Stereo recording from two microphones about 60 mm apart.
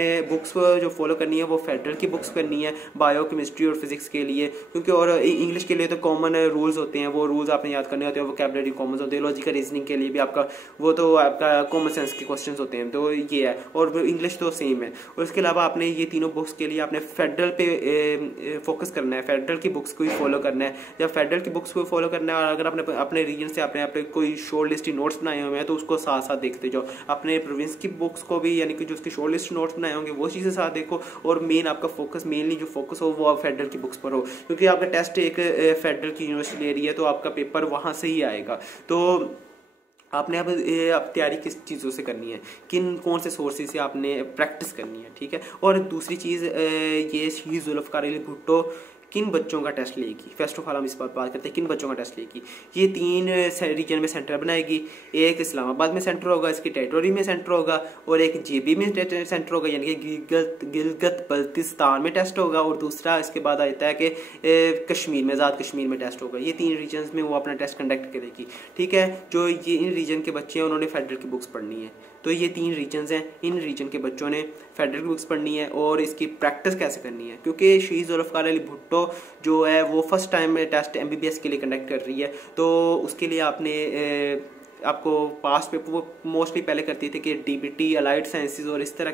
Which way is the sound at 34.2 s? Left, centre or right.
Left.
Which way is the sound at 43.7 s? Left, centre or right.
Left.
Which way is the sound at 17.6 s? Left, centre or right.
Left.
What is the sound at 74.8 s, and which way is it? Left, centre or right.
Speech, left.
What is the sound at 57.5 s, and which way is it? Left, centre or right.
Speech, left.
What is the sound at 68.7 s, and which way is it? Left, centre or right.
Speech, left.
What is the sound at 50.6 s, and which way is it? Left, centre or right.
Speech, left.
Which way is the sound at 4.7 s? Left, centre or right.
Left.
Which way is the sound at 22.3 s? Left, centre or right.
Left.